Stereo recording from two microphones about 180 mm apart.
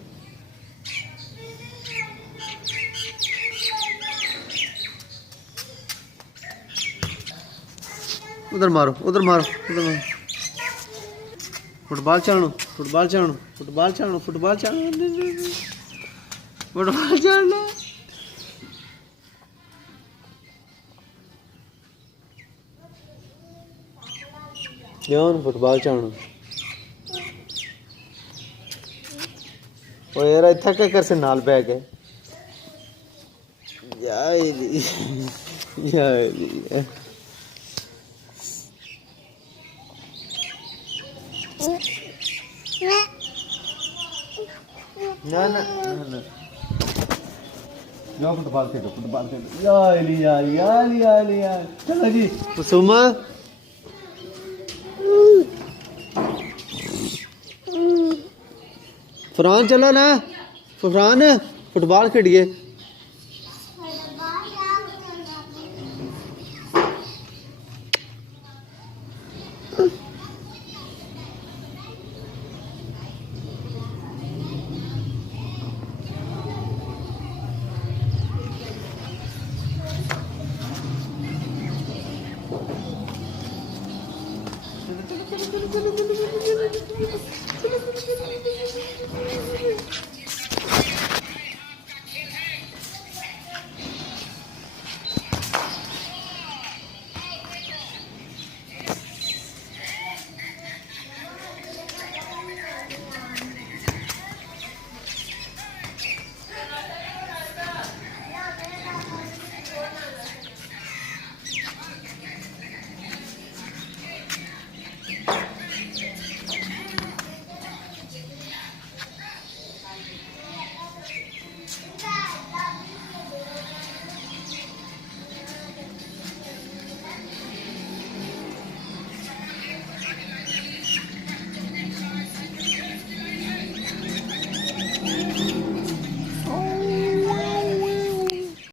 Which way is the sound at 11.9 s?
10° left (ahead or behind).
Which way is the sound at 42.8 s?
55° left (ahead or behind).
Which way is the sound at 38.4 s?
25° left (ahead or behind).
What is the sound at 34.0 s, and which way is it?
Speech, 35° left (ahead or behind).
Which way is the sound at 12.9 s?
50° left (ahead or behind).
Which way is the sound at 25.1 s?
15° left (ahead or behind).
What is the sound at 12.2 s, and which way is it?
Speech, 25° left (ahead or behind).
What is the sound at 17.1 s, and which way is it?
Speech, 30° left (ahead or behind).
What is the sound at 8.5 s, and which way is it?
Speech, centre (ahead or behind).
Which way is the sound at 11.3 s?
20° left (ahead or behind).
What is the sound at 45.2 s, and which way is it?
Speech, 45° left (ahead or behind).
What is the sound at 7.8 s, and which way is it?
Child singing, 35° left (ahead or behind).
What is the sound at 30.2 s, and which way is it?
Speech, 20° left (ahead or behind).